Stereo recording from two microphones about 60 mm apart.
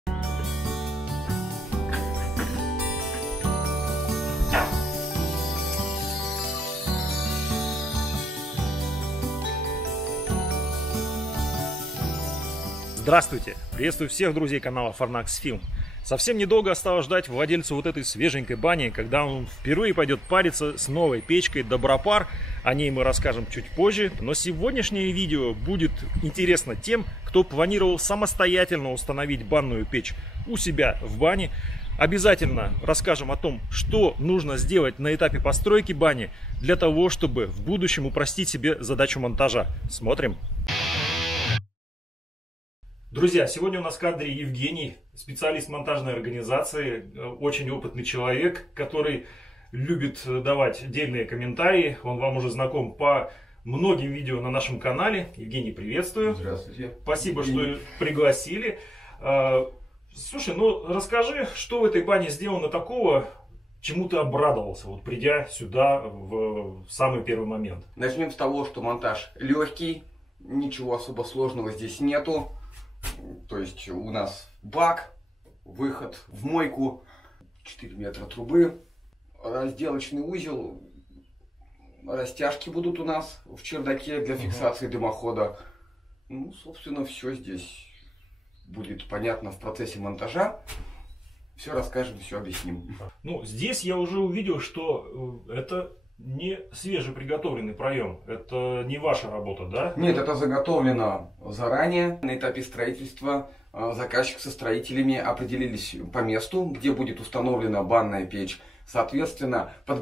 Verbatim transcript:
Здравствуйте! Приветствую всех друзей канала Fornax Film. Совсем недолго осталось ждать владельцу вот этой свеженькой бани, когда он впервые пойдет париться с новой печкой Добропар. О ней мы расскажем чуть позже, но сегодняшнее видео будет интересно тем, кто планировал самостоятельно установить банную печь у себя в бане. Обязательно расскажем о том, что нужно сделать на этапе постройки бани для того, чтобы в будущем упростить себе задачу монтажа. Смотрим! Друзья, сегодня у нас в кадре Евгений, специалист монтажной организации, очень опытный человек, который любит давать дельные комментарии. Он вам уже знаком по многим видео на нашем канале. Евгений, приветствую. Здравствуйте. Спасибо, Евгений, что пригласили. Слушай, ну расскажи, что в этой бане сделано такого, чему ты обрадовался, вот придя сюда в самый первый момент? Начнем с того, что монтаж легкий, ничего особо сложного здесь нету. То есть у нас бак, выход в мойку, четыре метра трубы, разделочный узел, растяжки будут у нас в чердаке для фиксации дымохода. Ну, собственно, все здесь будет понятно в процессе монтажа. Все расскажем, все объясним. Ну, здесь я уже увидел, что это не свежеприготовленный проем. Это не ваша работа, да? Нет, это заготовлено заранее. На этапе строительства заказчик со строителями определились по месту, где будет установлена банная печь. Соответственно, под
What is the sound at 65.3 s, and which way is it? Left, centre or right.
Speech, centre.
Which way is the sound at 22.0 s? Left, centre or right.
Centre.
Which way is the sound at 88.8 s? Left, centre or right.
Centre.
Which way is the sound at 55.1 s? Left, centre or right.
Centre.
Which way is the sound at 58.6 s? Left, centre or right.
Centre.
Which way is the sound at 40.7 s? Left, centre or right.
Centre.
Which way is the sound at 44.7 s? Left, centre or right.
Centre.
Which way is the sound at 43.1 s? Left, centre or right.
Centre.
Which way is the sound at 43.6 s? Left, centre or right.
Centre.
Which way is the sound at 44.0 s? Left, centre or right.
Centre.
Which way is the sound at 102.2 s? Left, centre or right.
Centre.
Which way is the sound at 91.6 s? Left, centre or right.
Centre.